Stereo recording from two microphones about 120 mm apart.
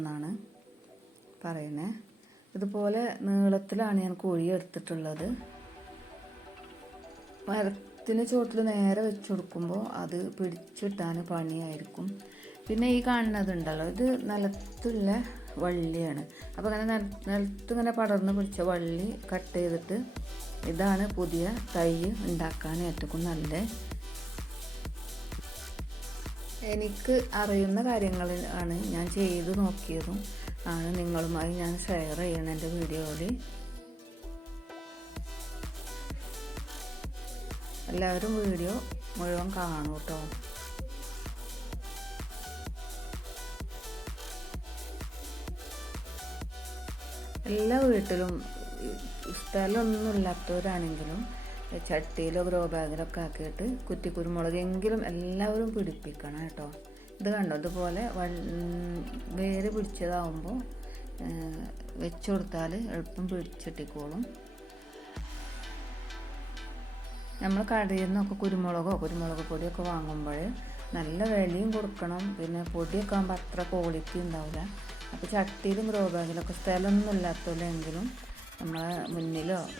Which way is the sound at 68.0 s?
Centre (ahead or behind).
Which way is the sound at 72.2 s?
Centre (ahead or behind).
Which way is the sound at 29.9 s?
15° right (ahead or behind).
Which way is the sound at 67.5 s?
10° right (ahead or behind).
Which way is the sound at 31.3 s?
15° right (ahead or behind).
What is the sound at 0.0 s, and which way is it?
Music, 15° right (ahead or behind).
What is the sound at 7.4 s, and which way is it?
Speech, 25° right (ahead or behind).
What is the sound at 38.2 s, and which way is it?
Speech, centre (ahead or behind).